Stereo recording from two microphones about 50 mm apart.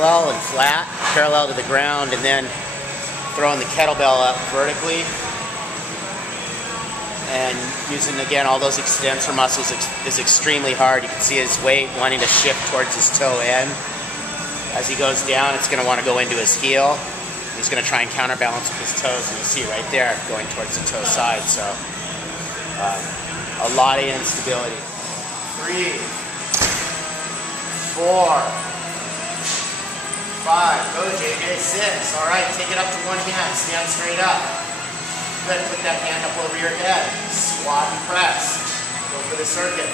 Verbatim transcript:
and flat, parallel to the ground, and then throwing the kettlebell up vertically. And using, again, all those extensor muscles ex is extremely hard. You can see his weight wanting to shift towards his toe end. As he goes down, it's going to want to go into his heel. He's going to try and counterbalance with his toes, and you see right there, going towards the toe side. So, um, a lot of instability. Three, four, five. Go, J J. Six. All right, take it up to one hand. Stand straight up. Good. Put that hand up over your head. Squat and press. Go for the circuit.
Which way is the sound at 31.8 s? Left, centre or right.
Centre.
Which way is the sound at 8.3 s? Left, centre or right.
Centre.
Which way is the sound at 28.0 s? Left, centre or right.
Right.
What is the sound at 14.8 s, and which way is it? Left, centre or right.
Speech, centre.